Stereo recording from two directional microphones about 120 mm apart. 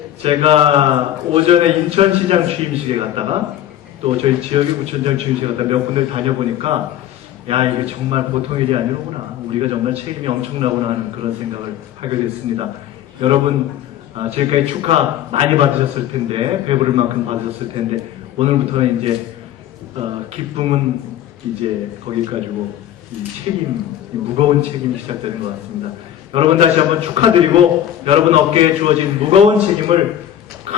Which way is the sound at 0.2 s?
55° right (ahead or behind).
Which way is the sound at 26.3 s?
55° right (ahead or behind).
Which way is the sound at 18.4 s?
60° right (ahead or behind).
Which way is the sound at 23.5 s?
45° right (ahead or behind).